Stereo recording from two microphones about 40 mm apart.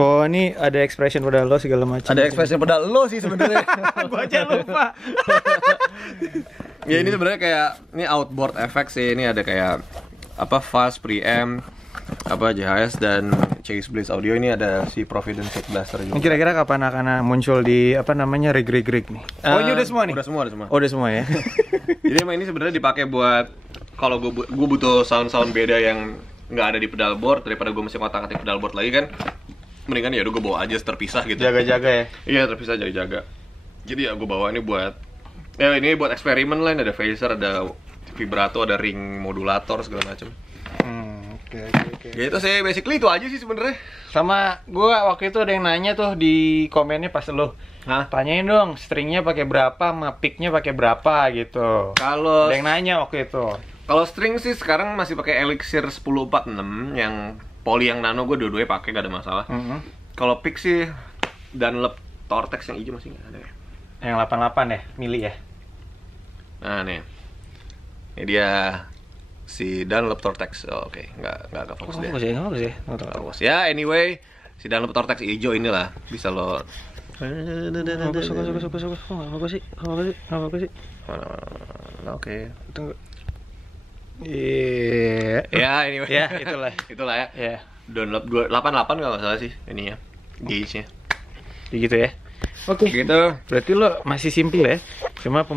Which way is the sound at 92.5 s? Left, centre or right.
Left.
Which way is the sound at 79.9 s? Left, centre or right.
Left.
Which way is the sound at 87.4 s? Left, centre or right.
Centre.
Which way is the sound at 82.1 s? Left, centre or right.
Right.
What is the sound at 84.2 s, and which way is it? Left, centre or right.
Speech, centre.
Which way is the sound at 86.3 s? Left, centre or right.
Centre.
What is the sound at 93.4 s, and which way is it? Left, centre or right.
Speech, left.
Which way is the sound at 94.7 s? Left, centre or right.
Left.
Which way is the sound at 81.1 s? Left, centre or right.
Centre.